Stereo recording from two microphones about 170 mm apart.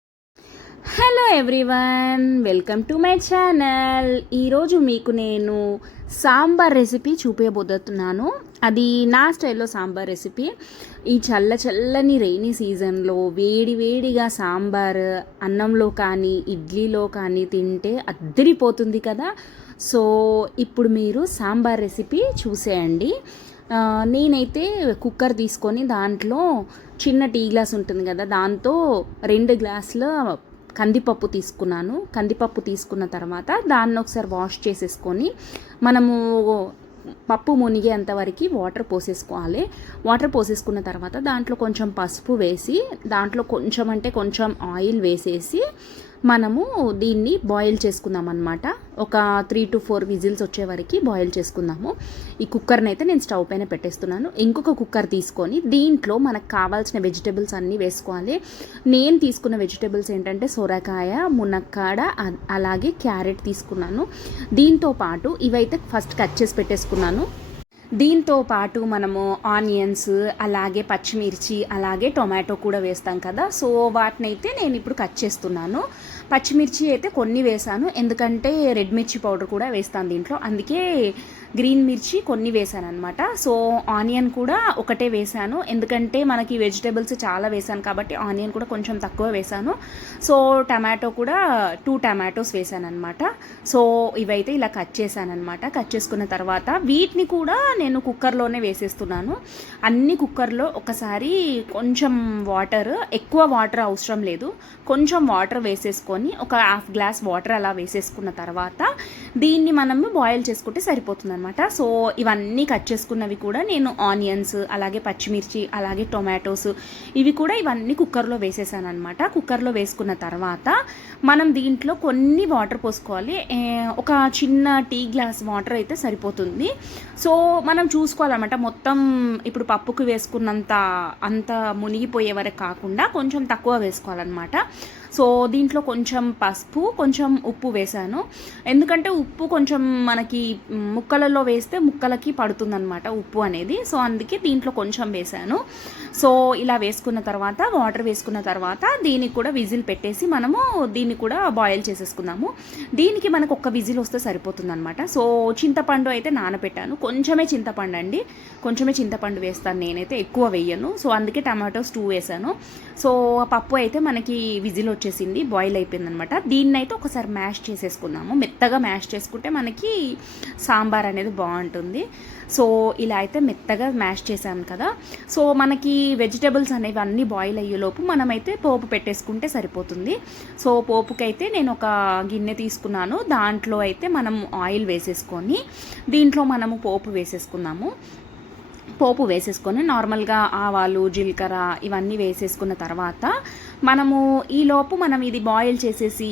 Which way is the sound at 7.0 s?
30° left (ahead or behind).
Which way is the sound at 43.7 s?
15° left (ahead or behind).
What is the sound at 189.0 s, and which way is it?
A woman's voice, 15° left (ahead or behind).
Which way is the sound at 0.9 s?
15° left (ahead or behind).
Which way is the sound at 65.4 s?
15° left (ahead or behind).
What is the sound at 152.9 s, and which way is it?
A woman's voice, 10° left (ahead or behind).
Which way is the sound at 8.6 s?
35° left (ahead or behind).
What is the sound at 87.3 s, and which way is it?
A woman's voice, 15° left (ahead or behind).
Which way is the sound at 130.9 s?
5° left (ahead or behind).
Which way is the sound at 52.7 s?
15° left (ahead or behind).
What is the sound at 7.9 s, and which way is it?
A woman's voice, 15° left (ahead or behind).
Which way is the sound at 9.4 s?
20° left (ahead or behind).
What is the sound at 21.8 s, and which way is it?
A woman's voice, 15° left (ahead or behind).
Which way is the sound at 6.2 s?
15° left (ahead or behind).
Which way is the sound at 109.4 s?
10° left (ahead or behind).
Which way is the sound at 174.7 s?
10° left (ahead or behind).